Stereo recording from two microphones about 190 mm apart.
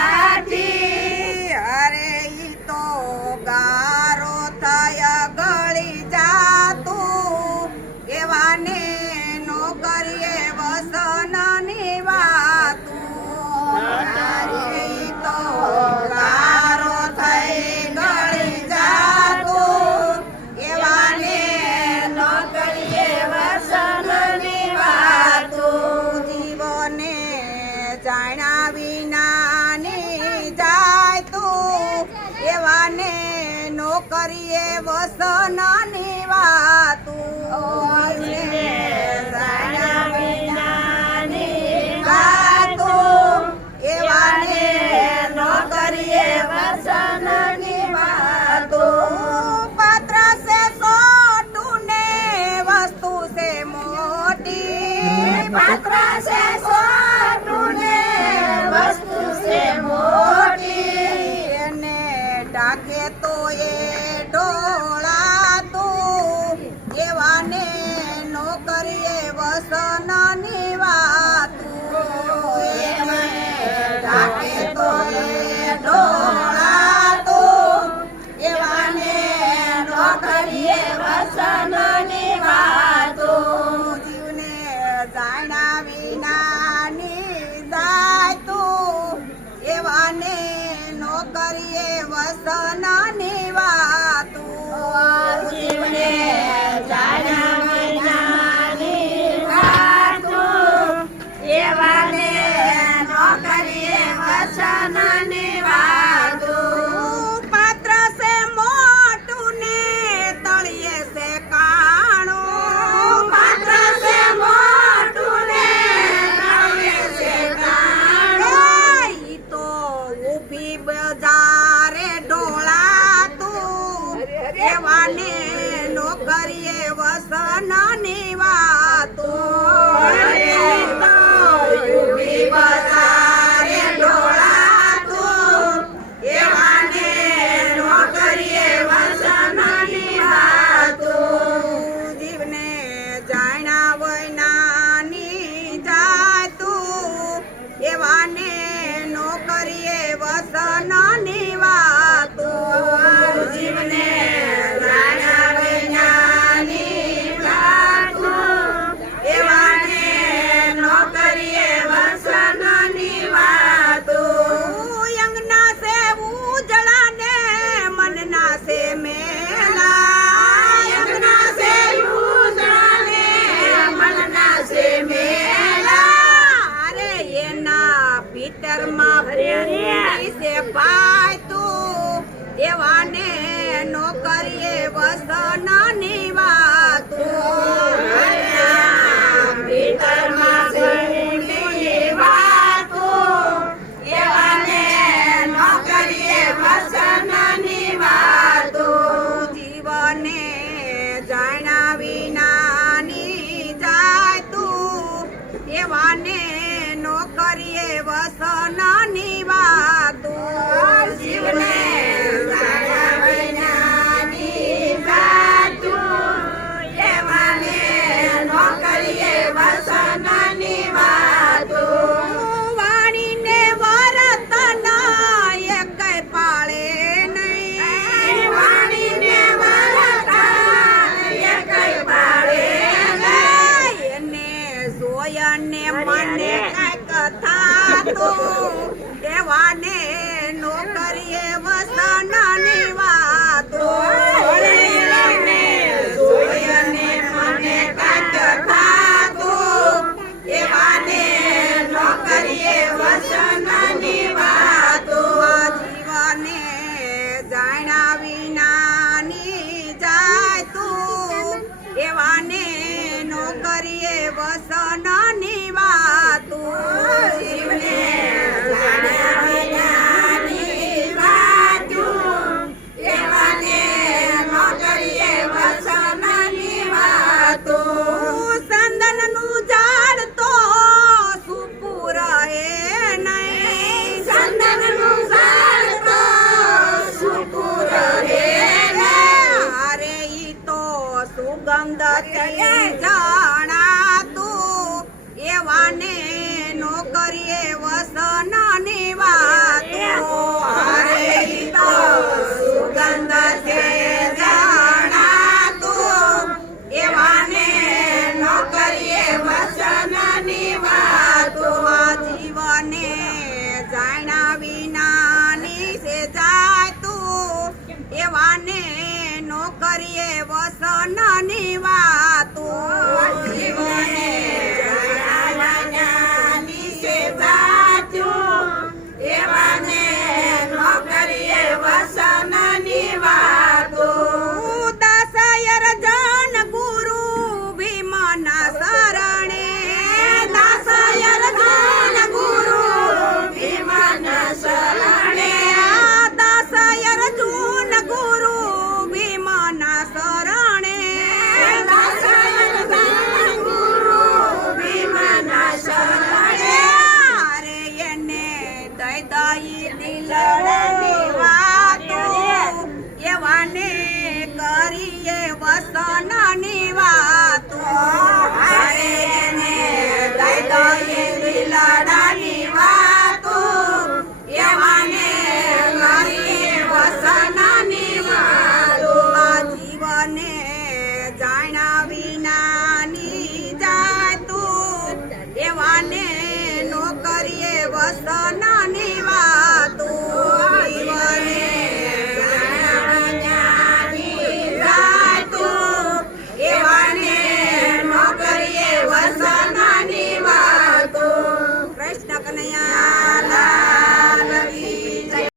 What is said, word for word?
અરે ઈ તો ગારો થાય ગળી જાતું એવાને નો કરીએ વસન ની વાતું ઈ તો ગારો થઈ ગળી જાતું એવાને નો કરીએ વસન ની વાતું જીવને જાણ્યા વિના ની જાય તું એવાને નો કરીએ વસન ની વાતું જાણ્યા વિના ની જાય તું એવાને નો કરીએ વસન ની વાતું પાત્ર છે સોટું ને વસ્તુ છે મોટી પાત્ર છે સોટું ને વસ્તુ છે મોટી એને ડાકે તો એ ઢોળાતું એવાને નો કરીએ વસન ની વાતું એને ડાકે તો એ ઢોળાતું એવાને નો કરીએ વસન ની વાતું જીવને જાણ્યા વિના ની જાય તું એવાને નો કરીએ વસન ની વાતું જીવને જાણ્યા વિના ની જાય તું એવાને નો કરીએ વસન ની વાતું પાત્ર છે મોટું ને તળિયે છે કાણું પાત્ર છે મોટું ને તળિયે છે કાણું ઈ તો ઊભી બજારે ઢોળાતું એવાને નો કરીએ વસન ની વાતું ઊભી બજારે ઢોળાતું એવાને નો કરીએ વસન ની વાતું જીવને જાણ્યા વૈના ની જાય તું એવાને નો કરીએ વસન ની વાતું જીવને જાણ્યા વૈના ની જાય તું એવાને નો કરીએ વસન ની વાતું અંગના છે ઉજળા ને મનના છે મેલા અંગના છે ઉજળા ને મનના છે મેલા અરે એના ભીતરમાં ભરેલી છે પાય તું એવાને નો કરીએ વસન ની વાતું ભીતરમાં ભરેલી વાતું એવાને નો કરીએ વસન ની વાતું જીવને જાણ્યા વિના એવાને નોકરીએ વસનની વાતું જીવને મને કઈ કથા તો દેવાને નોકરીએ વસનની વાતો જોયને મને કઈ કથા તો દેવાને નોકરીએ વસનની વાતો જીવને જાણ્યા વિનાની જાય તું દેવાને નોકરીએ વસનની વાતું જીવને જાણ્યા વિનાની વાતું એવાને નોકરીએ વસનની વાતું સંદનનું ઝાડ તો સૂકું રહે નહીં સંદનનું ઝાડ તો સૂકું રહે અરે ઈ તો સુગંધ જણાતું એવાને નોકરીએ વસનની વાતો અરે ઈ તો સુગંધ છે જણાતું એવાને નોકરીએ વસનની વાતો જીવને જાણ્યા વિનાની છે જાતું એવાને નોકરીએ વસનની વાતો જીવને જાણ્યા વિનાની છે જાતું એવાને નોકરીએ વસનની વાતો દાસયર જન ગુરુ ભીમના શરણે દાસયર જન ગુરુ ભીમના શરણે દાસયર જન ગુરુ ભીમના શરણે દાસયર જન ગુરુ ભીમના શરણે અરે એને દઈ દઈ દિલની વાતો એવાને કરીએ વસનની વાતો અરે એને દઈ દઈ દિલની વાતો એવાને કરીએ વસનની વાતો જીવને જાણ્યા વિનાની જાતું એવાને નોકરીએ વસનની વાતો જીવને જાણ્યા વિનાની જાતું એવાને નોકરીએ વસનની વાતો કૃષ્ણ કનૈયા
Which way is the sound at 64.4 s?
15° right (ahead or behind).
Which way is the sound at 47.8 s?
20° right (ahead or behind).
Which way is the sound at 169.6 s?
15° right (ahead or behind).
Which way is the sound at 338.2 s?
10° right (ahead or behind).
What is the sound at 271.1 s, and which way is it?
Female singing, 20° right (ahead or behind).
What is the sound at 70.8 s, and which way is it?
Music, 20° right (ahead or behind).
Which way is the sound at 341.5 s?
25° right (ahead or behind).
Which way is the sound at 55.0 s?
20° right (ahead or behind).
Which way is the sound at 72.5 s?
15° right (ahead or behind).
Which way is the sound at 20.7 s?
15° right (ahead or behind).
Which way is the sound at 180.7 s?
10° right (ahead or behind).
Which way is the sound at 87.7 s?
15° right (ahead or behind).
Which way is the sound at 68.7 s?
20° right (ahead or behind).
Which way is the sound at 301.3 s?
20° right (ahead or behind).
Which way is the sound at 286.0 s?
25° right (ahead or behind).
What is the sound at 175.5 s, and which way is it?
Baby cry, 10° right (ahead or behind).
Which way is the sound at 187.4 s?
20° right (ahead or behind).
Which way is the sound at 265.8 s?
10° right (ahead or behind).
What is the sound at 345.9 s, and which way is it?
Child singing, 10° right (ahead or behind).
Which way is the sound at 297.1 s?
10° right (ahead or behind).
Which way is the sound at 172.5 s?
25° right (ahead or behind).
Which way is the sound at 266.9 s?
20° right (ahead or behind).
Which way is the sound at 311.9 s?
10° right (ahead or behind).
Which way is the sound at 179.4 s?
5° left (ahead or behind).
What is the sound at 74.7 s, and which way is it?
Music, 15° right (ahead or behind).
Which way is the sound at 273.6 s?
20° right (ahead or behind).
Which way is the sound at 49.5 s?
15° right (ahead or behind).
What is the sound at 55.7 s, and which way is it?
Battle cry, 20° right (ahead or behind).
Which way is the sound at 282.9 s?
10° right (ahead or behind).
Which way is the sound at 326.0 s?
20° right (ahead or behind).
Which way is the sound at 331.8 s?
20° right (ahead or behind).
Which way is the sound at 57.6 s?
10° left (ahead or behind).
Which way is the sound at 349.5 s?
10° right (ahead or behind).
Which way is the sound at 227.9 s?
20° right (ahead or behind).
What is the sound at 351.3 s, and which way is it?
Chatter, 15° right (ahead or behind).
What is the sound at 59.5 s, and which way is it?
Female singing, centre (ahead or behind).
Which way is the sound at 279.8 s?
10° right (ahead or behind).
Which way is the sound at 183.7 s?
10° right (ahead or behind).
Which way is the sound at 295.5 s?
10° right (ahead or behind).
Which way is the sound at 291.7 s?
10° right (ahead or behind).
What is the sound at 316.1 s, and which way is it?
Female singing, 10° right (ahead or behind).